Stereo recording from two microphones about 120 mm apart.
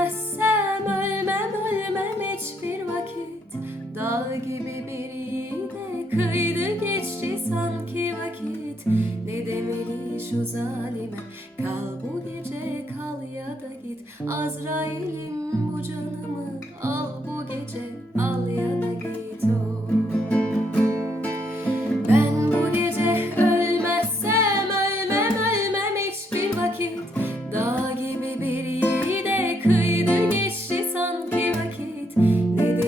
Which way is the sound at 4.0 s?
25° right (ahead or behind).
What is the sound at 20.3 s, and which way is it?
Music, 10° left (ahead or behind).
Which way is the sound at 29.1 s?
20° right (ahead or behind).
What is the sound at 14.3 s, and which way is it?
Music, 20° right (ahead or behind).